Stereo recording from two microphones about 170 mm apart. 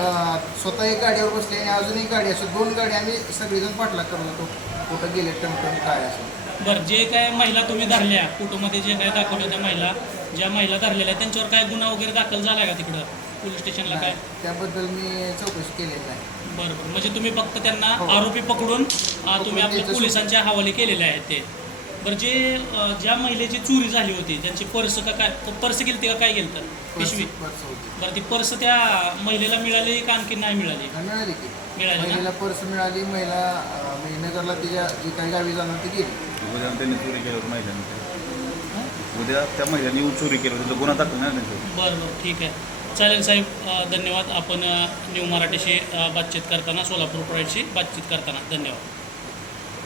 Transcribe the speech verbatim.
स्वतः एक गाडीवर बसले आणि अजूनही गाडी असं दोन गाडी आम्ही सगळेजण पाठलाग करत होतो कुठं गेले टमटम काय असं. बरं, जे काय महिला तुम्ही धरल्या फोटोमध्ये जे काय दाखवल्या त्या महिला ज्या महिला धरलेल्या त्यांच्यावर काय गुन्हा वगैरे दाखल झाला का तिकडं पोलीस स्टेशनला? काय त्याबद्दल मी चौकशी केलेली नाही. बरं बरं, म्हणजे तुम्ही फक्त त्यांना आरोपी पकडून तुम्ही आपल्या पोलिसांच्या हवाले केलेले आहेत ते. बरं, जे ज्या महिलेची चोरी झाली होती त्यांची पर्स का काय पर्स गेलती का काय गेलं पिशवी? बरं, ती पर्स त्या महिलेला मिळाली का आणखी नाही मिळाली? मिळाली की मिळाली. महिलेला पर्स मिळाली. महिला नगरला तिच्या जी काही गावी जाणार ती गेली. उद्या त्यांनी चोरी केलं महिलांनी, उद्या त्या महिलांनी चोरी केलं त्याचा गुन्हा दाखल नाही त्यांच्यावर. बरं बरं, ठीक आहे, चालेल साहेब, धन्यवाद. आपण न्यू मराठीशी बातचीत करताना, सोलापूर प्राईडशी बातचीत करताना धन्यवाद.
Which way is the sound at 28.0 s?
50° left (ahead or behind).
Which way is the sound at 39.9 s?
15° left (ahead or behind).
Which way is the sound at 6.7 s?
50° left (ahead or behind).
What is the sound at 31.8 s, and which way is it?
Speech, 50° left (ahead or behind).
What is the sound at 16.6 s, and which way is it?
Speech, 55° left (ahead or behind).